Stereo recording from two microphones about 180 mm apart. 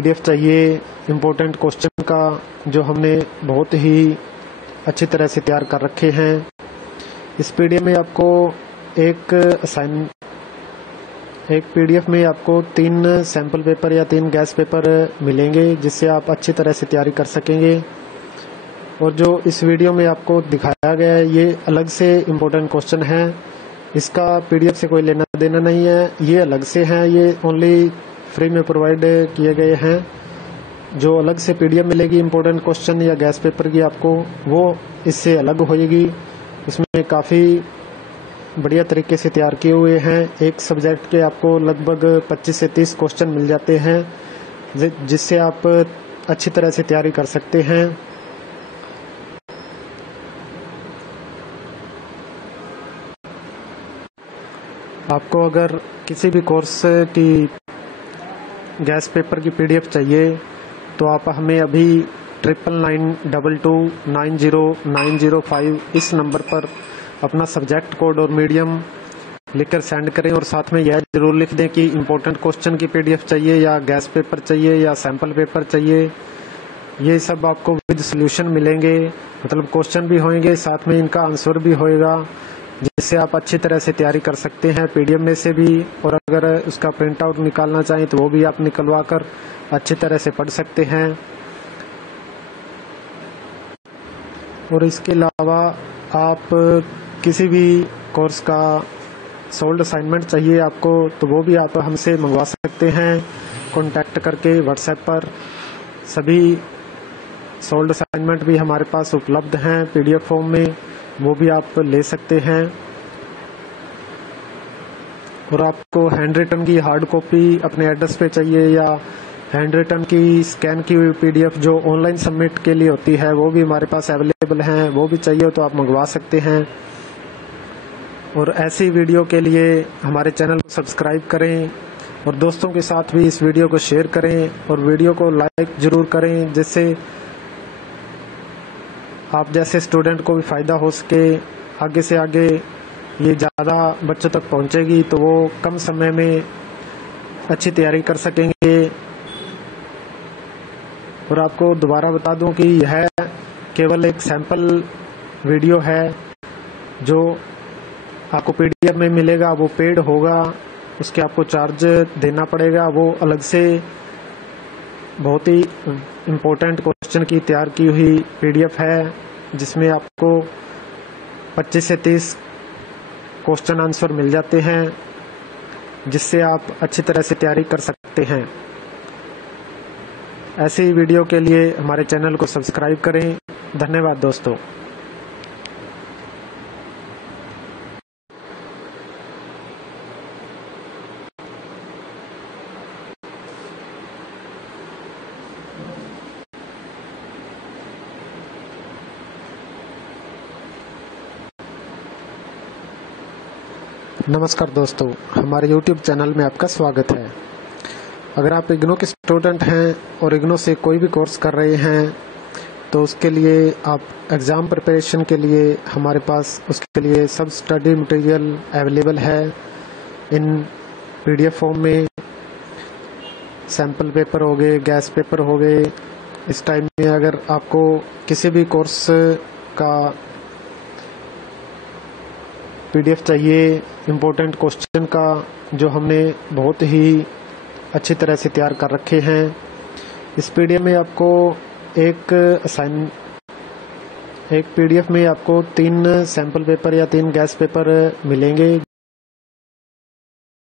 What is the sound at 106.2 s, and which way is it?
Speech, 50° left (ahead or behind).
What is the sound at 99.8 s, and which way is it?
Speech, 50° left (ahead or behind).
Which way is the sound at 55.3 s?
50° left (ahead or behind).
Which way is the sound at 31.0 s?
40° left (ahead or behind).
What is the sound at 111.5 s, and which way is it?
Speech, 50° left (ahead or behind).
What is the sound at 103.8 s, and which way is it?
Speech, 45° left (ahead or behind).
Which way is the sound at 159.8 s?
45° left (ahead or behind).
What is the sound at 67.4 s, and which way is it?
Speech, 45° left (ahead or behind).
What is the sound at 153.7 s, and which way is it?
Speech, 45° left (ahead or behind).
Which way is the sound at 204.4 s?
55° left (ahead or behind).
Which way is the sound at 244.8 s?
45° left (ahead or behind).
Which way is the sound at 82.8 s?
50° left (ahead or behind).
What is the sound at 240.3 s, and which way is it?
Speech, 45° left (ahead or behind).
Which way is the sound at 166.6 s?
45° left (ahead or behind).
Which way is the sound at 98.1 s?
45° left (ahead or behind).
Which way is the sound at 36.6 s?
40° left (ahead or behind).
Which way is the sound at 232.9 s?
45° left (ahead or behind).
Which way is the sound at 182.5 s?
50° left (ahead or behind).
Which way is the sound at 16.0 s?
45° left (ahead or behind).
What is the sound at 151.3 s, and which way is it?
Speech, 50° left (ahead or behind).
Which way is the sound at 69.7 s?
50° left (ahead or behind).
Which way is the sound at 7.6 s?
45° left (ahead or behind).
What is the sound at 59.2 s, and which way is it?
Speech, 45° left (ahead or behind).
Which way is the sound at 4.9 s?
45° left (ahead or behind).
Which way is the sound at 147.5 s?
45° left (ahead or behind).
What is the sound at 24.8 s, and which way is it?
Speech, 45° left (ahead or behind).